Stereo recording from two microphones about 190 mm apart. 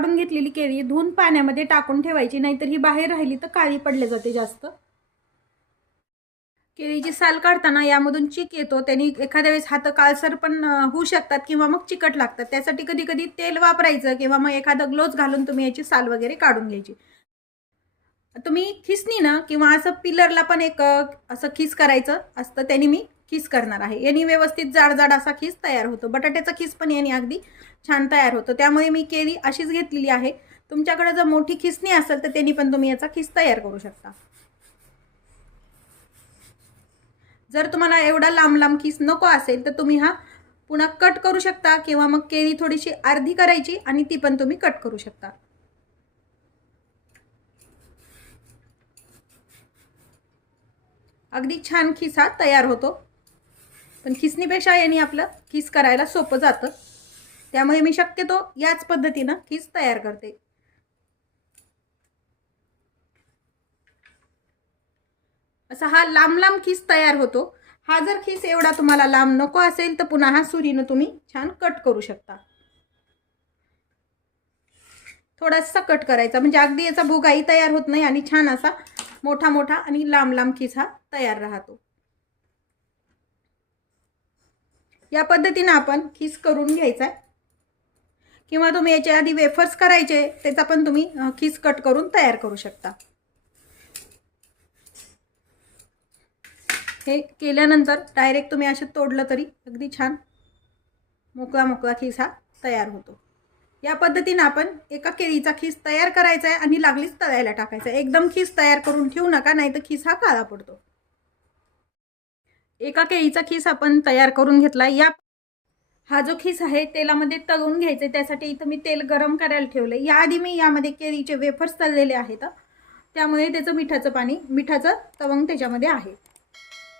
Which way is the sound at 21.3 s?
60° left (ahead or behind).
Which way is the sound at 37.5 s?
60° left (ahead or behind).